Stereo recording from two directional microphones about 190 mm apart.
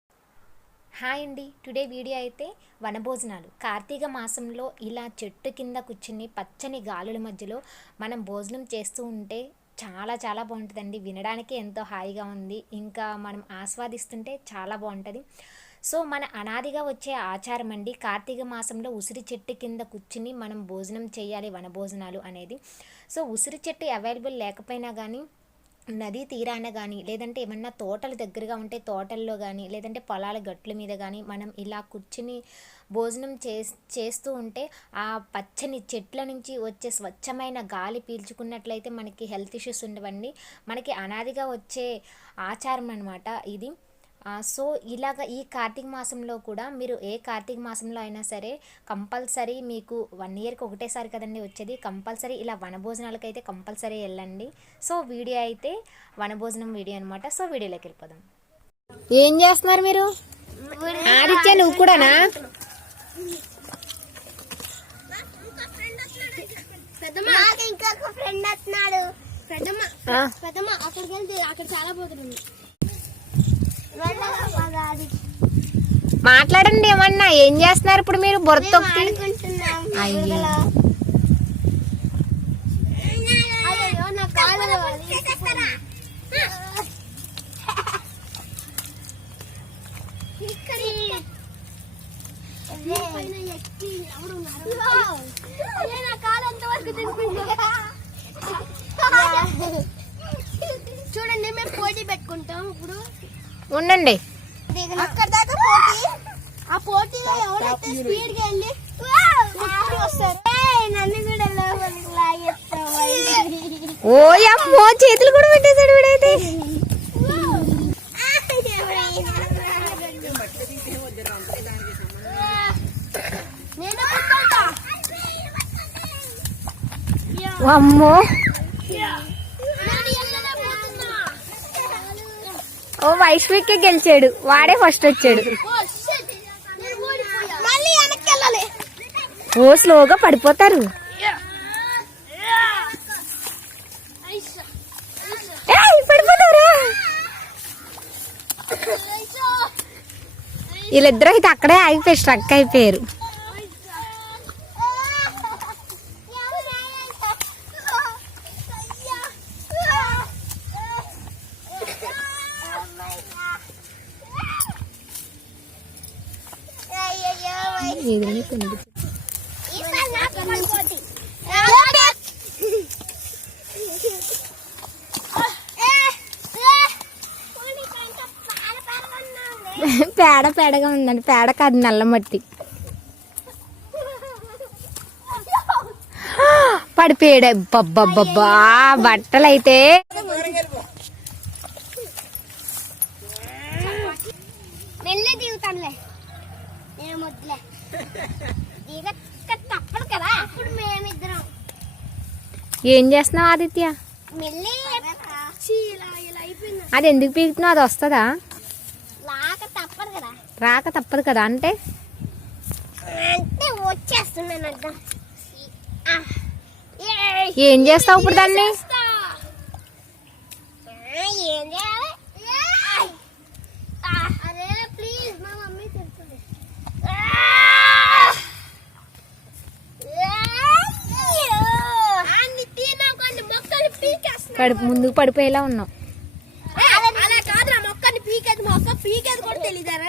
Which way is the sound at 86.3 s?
55° left (ahead or behind).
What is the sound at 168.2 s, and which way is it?
Children playing, centre (ahead or behind).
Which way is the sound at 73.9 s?
15° left (ahead or behind).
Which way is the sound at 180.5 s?
25° left (ahead or behind).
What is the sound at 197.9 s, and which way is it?
Speech, 65° left (ahead or behind).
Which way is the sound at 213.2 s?
15° left (ahead or behind).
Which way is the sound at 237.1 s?
50° left (ahead or behind).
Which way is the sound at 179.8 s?
Centre (ahead or behind).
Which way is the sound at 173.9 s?
35° right (ahead or behind).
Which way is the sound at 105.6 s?
5° left (ahead or behind).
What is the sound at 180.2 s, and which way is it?
Speech, 15° left (ahead or behind).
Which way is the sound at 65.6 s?
55° right (ahead or behind).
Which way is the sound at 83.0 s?
55° left (ahead or behind).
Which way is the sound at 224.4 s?
55° left (ahead or behind).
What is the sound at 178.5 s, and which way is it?
Children playing, 15° right (ahead or behind).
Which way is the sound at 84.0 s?
10° left (ahead or behind).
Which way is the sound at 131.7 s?
50° left (ahead or behind).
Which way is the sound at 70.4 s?
30° left (ahead or behind).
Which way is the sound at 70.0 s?
10° left (ahead or behind).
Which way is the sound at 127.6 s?
10° right (ahead or behind).